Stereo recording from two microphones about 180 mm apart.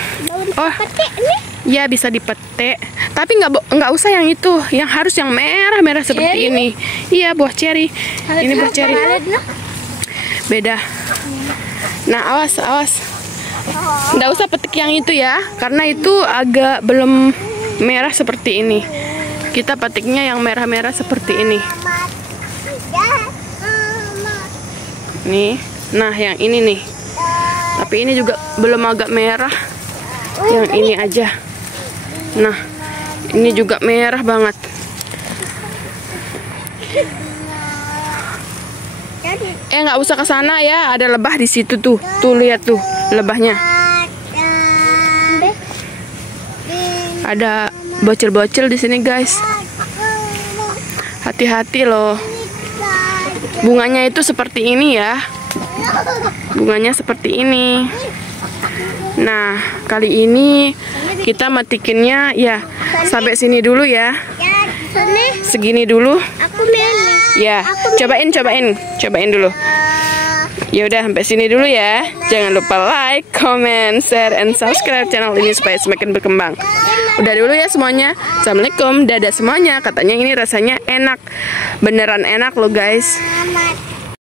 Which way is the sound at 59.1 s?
10° left (ahead or behind).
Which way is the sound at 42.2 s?
15° left (ahead or behind).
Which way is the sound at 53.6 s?
5° left (ahead or behind).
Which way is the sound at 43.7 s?
65° left (ahead or behind).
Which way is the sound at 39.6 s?
25° left (ahead or behind).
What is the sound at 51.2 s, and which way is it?
Speech, 5° left (ahead or behind).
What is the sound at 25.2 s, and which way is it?
Speech, 10° right (ahead or behind).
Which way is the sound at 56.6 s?
10° left (ahead or behind).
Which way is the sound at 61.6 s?
15° left (ahead or behind).